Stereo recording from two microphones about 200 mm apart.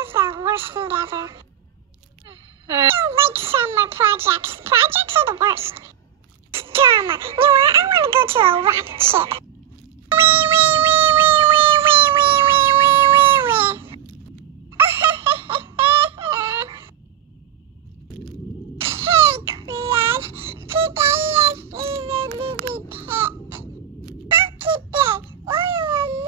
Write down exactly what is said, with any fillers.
It's the worst food ever. I don't like summer projects. Projects are the worst. It's dumb. You know what? I want to go to a rocket ship. Wee, wee, wee, wee, wee, wee, wee, wee, wee, wee, wee. Hey, Claude. Today let's see the movie Pet. I'll keep it.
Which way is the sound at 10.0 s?
10° right (ahead or behind).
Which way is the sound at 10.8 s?
10° right (ahead or behind).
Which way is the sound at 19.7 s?
10° right (ahead or behind).